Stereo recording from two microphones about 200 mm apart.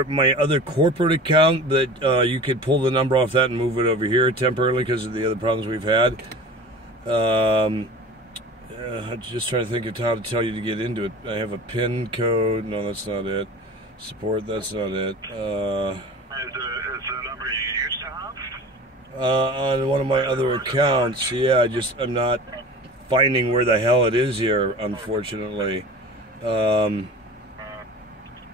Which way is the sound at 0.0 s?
25° right (ahead or behind).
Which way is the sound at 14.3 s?
25° right (ahead or behind).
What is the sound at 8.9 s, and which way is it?
Speech, 25° right (ahead or behind).